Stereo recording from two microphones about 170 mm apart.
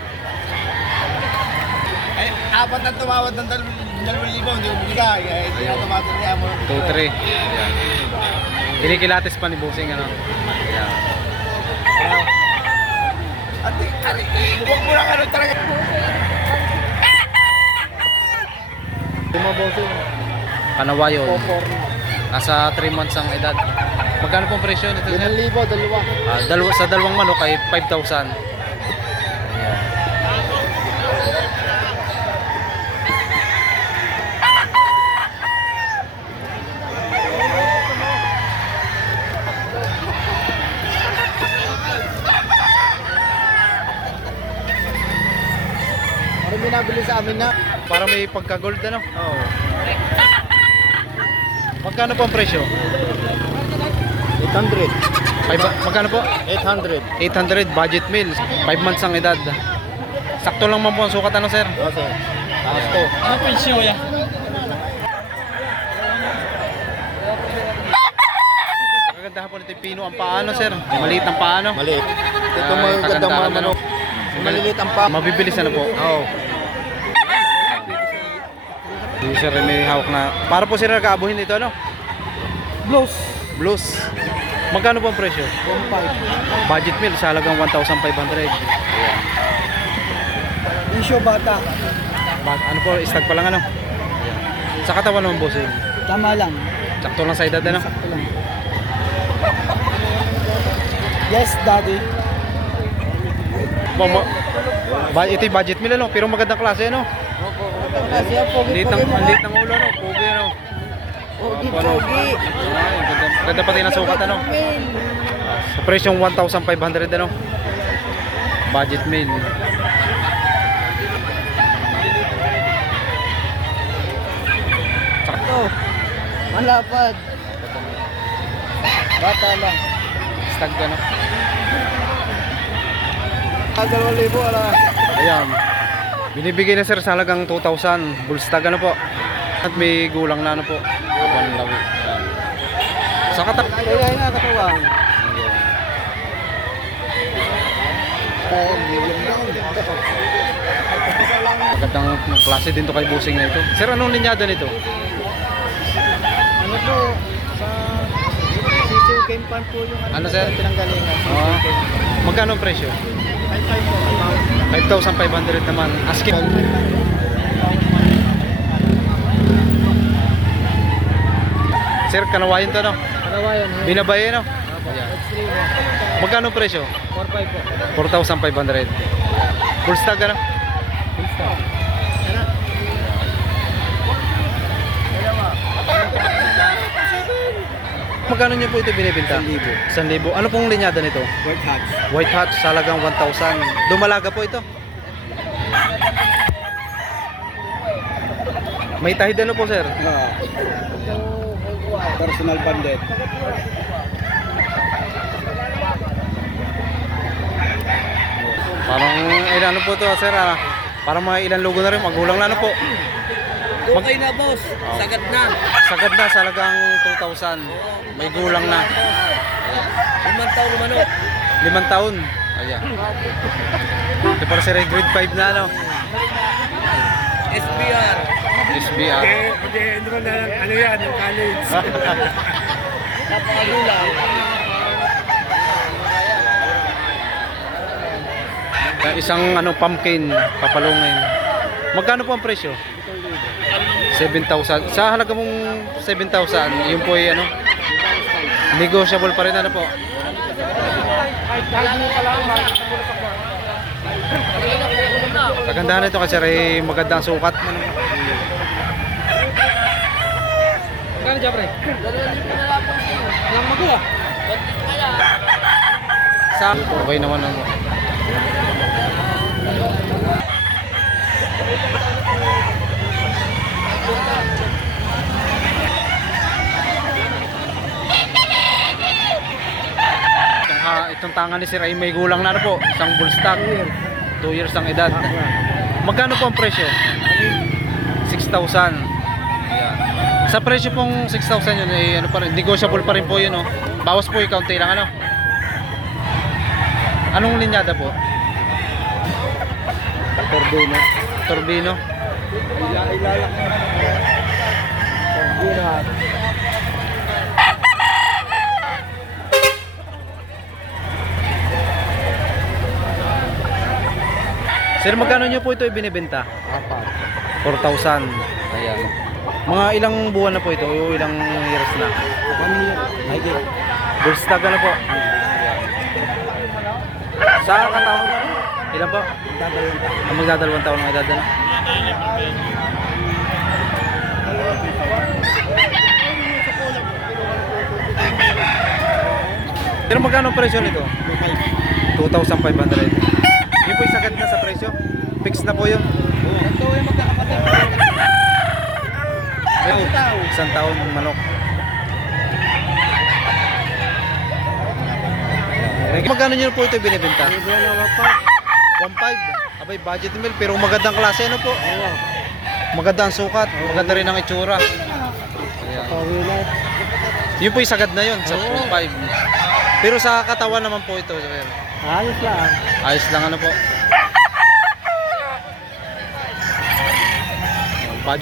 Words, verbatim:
Eh, apat na tumawad ng dalawang libo, hindi ko bigla. Hindi na tumatod niya mo. two three. Kinikilatis pa ni Bossing, ano? Ayan. Ate, ate, mukhang mura ka nun talaga. Lima Bossing. Kanawayon. Nasa three months ang edad. Magkano pong presyo nito? limang libo, dalawa. Ah, dalawa sa dalawang manok ay five thousand. Ayan. Parang binabili sa amin na. Para may pagka-gold, ano? Oo. Magkano po ang presyo? eight hundred. Five, magkano po? eight hundred. eight hundred budget meal. five months ang edad. Sakto lang man po ang sukat, ano sir? Oo sir. Takas to. Ano po yung siyo yan? Kagandahan po nito yung pino ang paano sir? Maliit ang paano? Maliit. Ito mga gandang mga manok. Maliit ang paano. Mabibilis na po. Oo. Hindi sir, may hawak na. Para po sir nag-aabuhin dito, ano? Blues. Blues. Magkano po ang presyo? one five. Budget meal sa halagang one thousand five hundred. Ayan. Isyo bata. Ba ano po, istag pa lang, ano? Ayan. Sa katawan naman boss, eh? Tama lang. Sakto lang sa edad, ano? Sakto lang. Yes, daddy. Mama, ba ito yung budget meal, ano? Pero magandang klase, ano? Opo. Kasi ang pogi-pogi mo. Ang liit ng ulo, no? Pogi, ano? Pogi-pogi. Ay, ganda, ganda pati ng sukat, ano? Sa presyong one thousand five hundred, ano? Budget meal. Sakto. Malapad. Bata lang. Stag, ano? Dalawang libo, ala. Ayan. Binibigay na sir sa halagang two thousand. Bullstag, ano po? At may gulang na, ano po? Abang lawi. Sa katak... Kaya nga katawang. Magandang klase din to kay Bossing na ito. Sir, anong linyada nito? Ano po? Sa... Sisiw Kempan po yung... Ano sir? Pinanggalingan. Oo. Magkano ang presyo? five thousand five hundred naman. Asking. Sir, kanawayan to, no? Kanawayan. Binabaye, no? Magkano presyo? four five po. four thousand five hundred. Full stock, ano? Full stock. Magkano niyo po ito binibenta? one thousand. Ano pong linyada nito? White Hats. White Hats, halagang one thousand. Dumalaga po ito? May tahid ano po, sir? No. Personal bandit. Parang ilan ano po to, sir? Ah? Parang mga ilang logo na rin, magulang na ano po? Okay na, boss. Sagad na. Sagad na sa halagang two thousand. May gulang na. Limang taon naman o. Limang taon. Ayan. Ito para si grade five na ano. S B R. S B R. Hindi, enroll na ano yan, yung college. Napakagulang. Isang ano pumpkin, papalungin. Magkano po ang presyo? seven thousand. Sa halaga mong seven thousand, yun po ay ano, negotiable pa rin ano po. Kagandahan ito kasi ay magandang sukat. Magkano dyan, pre? Lang magawa. Sa okay naman ano. Uh, itong tangan ni Sir ay may gulang na, na po, isang bull stock, two years ang edad. Magkano po ang presyo? six thousand. Sa presyo pong six thousand yun ay ano pa rin, negotiable pa rin po yun, oh. Bawas po yung kaunti lang ano. Anong linyada po? Turbino. Turbino. Ilalak. Turbino. Sir, magkano nyo po ito ibinibenta? four thousand. Ayan. Mga ilang buwan na po ito? O ilang years na? one year. Bull stock na po. Ayan. Sa kataon? Ilan po? Ang magdadalawang taon ng edad na? Pero magkano ang presyo nito? two thousand five hundred. Hindi po isagad na sa presyo. Fix na po yun. Ito yung magkakapatid. Isang taon ng manok. Magkano nyo po ito binibenta? one point five. Abay, budget meal. Pero magandang klase ano po? Magandang sukat. Maganda rin ang itsura. Yun po isagad na yun sa one point five. Pero sa katawan naman po ito. Ayos lang. Ayos lang ano po.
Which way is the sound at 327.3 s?
Centre (ahead or behind).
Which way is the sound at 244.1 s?
5° left (ahead or behind).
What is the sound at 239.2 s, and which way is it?
Speech, 5° left (ahead or behind).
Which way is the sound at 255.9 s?
10° left (ahead or behind).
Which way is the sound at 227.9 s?
90° left.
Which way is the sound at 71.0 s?
5° left (ahead or behind).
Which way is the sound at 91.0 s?
35° left (ahead or behind).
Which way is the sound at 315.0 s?
10° left (ahead or behind).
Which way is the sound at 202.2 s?
80° left.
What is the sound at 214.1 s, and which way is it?
Speech, 90° left.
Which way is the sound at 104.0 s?
5° left (ahead or behind).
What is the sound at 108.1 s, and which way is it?
Speech, 25° right (ahead or behind).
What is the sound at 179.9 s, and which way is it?
Speech, 5° left (ahead or behind).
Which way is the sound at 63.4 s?
55° left (ahead or behind).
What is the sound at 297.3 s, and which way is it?
Speech, 5° left (ahead or behind).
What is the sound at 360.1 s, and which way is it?
Speech, centre (ahead or behind).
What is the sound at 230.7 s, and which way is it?
Speech, 90° left.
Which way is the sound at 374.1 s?
Centre (ahead or behind).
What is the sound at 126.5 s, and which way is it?
Speech, 40° right (ahead or behind).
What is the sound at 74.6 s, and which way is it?
Speech, 15° right (ahead or behind).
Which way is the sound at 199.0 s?
5° left (ahead or behind).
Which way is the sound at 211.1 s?
10° left (ahead or behind).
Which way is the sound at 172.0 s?
5° left (ahead or behind).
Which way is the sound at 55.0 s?
15° left (ahead or behind).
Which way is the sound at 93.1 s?
10° left (ahead or behind).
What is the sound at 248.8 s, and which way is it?
Speech, centre (ahead or behind).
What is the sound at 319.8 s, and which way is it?
Speech, 15° left (ahead or behind).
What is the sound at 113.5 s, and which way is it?
Speech, 5° left (ahead or behind).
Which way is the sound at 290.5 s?
Centre (ahead or behind).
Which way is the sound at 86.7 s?
5° left (ahead or behind).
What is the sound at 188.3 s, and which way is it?
Speech, 10° left (ahead or behind).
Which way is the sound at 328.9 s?
10° left (ahead or behind).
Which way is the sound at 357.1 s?
45° left (ahead or behind).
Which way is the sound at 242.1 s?
5° left (ahead or behind).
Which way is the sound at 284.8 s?
10° left (ahead or behind).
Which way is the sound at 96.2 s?
35° left (ahead or behind).